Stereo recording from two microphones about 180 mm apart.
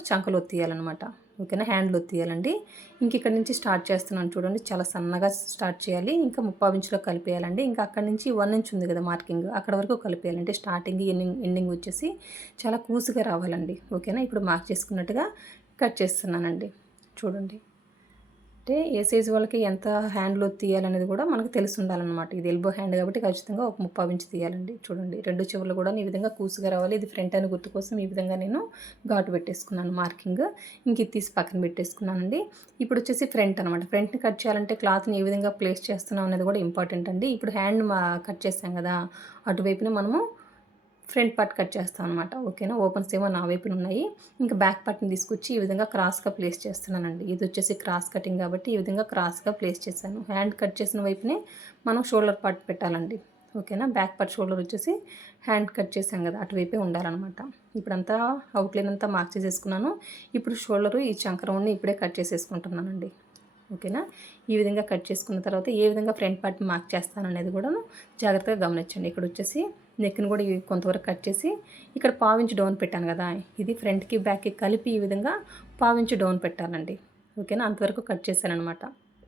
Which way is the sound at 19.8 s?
15° right (ahead or behind).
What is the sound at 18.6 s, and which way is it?
Speech, 20° right (ahead or behind).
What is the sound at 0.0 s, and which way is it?
Speech, 15° right (ahead or behind).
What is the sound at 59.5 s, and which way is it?
A woman's voice, 15° right (ahead or behind).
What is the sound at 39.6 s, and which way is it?
Speech, 15° right (ahead or behind).